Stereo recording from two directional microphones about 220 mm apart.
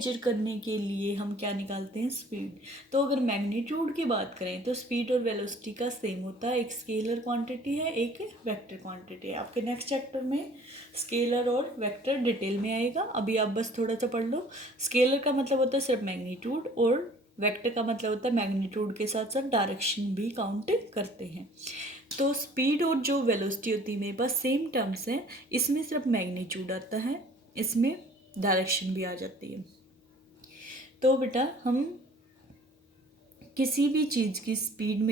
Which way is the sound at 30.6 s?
35° right (ahead or behind).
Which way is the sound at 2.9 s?
30° right (ahead or behind).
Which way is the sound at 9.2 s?
30° right (ahead or behind).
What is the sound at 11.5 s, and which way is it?
A woman's voice, 25° right (ahead or behind).